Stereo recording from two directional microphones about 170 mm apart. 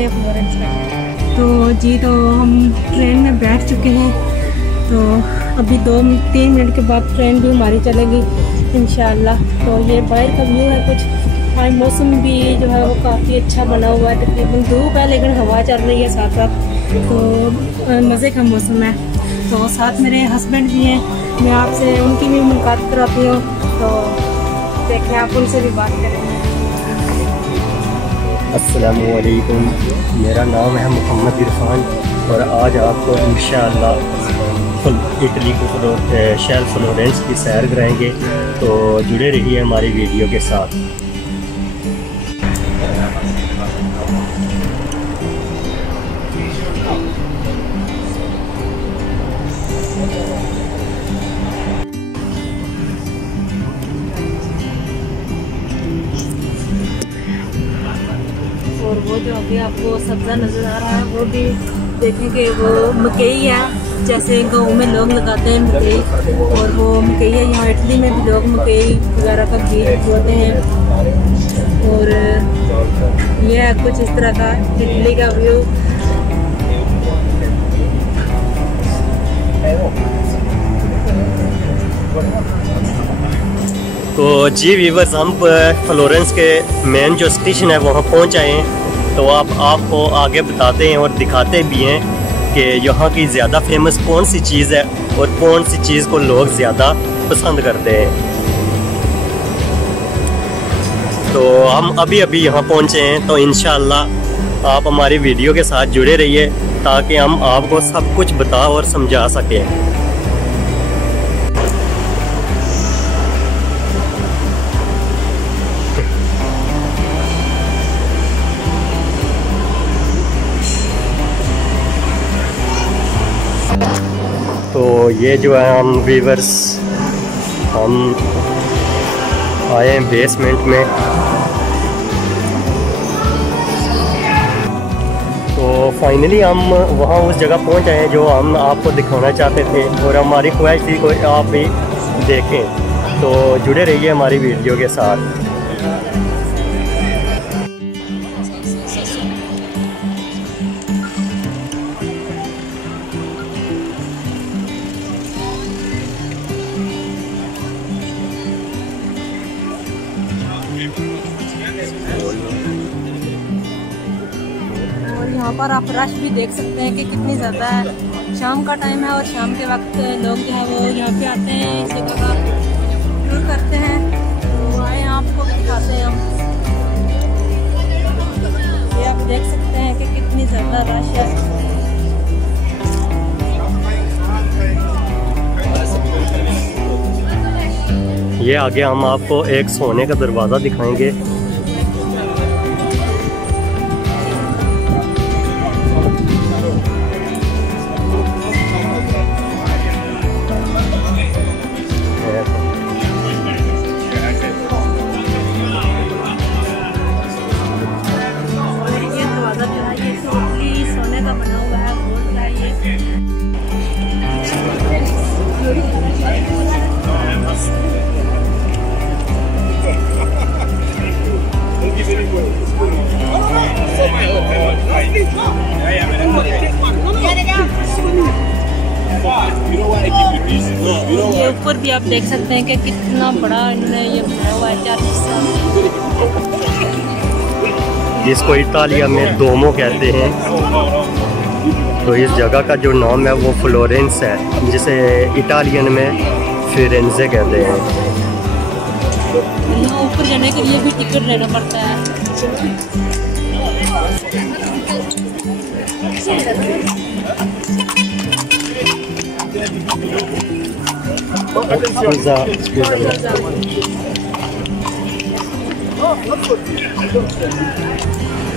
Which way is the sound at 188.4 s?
Centre (ahead or behind).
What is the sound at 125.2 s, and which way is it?
Speech, 5° right (ahead or behind).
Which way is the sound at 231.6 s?
30° right (ahead or behind).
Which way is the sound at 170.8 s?
45° left (ahead or behind).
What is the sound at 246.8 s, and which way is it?
Speech, centre (ahead or behind).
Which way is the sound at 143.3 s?
5° left (ahead or behind).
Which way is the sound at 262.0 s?
10° left (ahead or behind).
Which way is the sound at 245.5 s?
Centre (ahead or behind).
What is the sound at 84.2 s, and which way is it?
Speech, centre (ahead or behind).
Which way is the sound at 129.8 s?
Centre (ahead or behind).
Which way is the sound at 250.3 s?
30° right (ahead or behind).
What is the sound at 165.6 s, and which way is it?
Speech, 20° left (ahead or behind).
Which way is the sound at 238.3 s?
Centre (ahead or behind).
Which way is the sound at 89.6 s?
Centre (ahead or behind).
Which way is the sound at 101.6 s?
Centre (ahead or behind).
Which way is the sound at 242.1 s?
Centre (ahead or behind).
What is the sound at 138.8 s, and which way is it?
Speech, 10° left (ahead or behind).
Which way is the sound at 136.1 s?
10° left (ahead or behind).